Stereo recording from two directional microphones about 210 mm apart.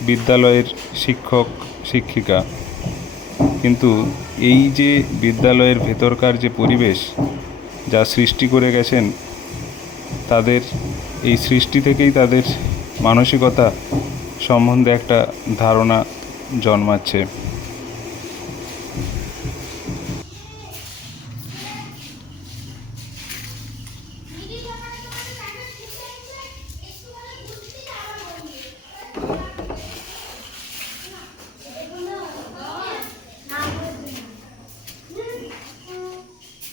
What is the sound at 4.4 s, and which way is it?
Speech, 20° left (ahead or behind).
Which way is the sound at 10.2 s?
20° left (ahead or behind).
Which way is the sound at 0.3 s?
20° left (ahead or behind).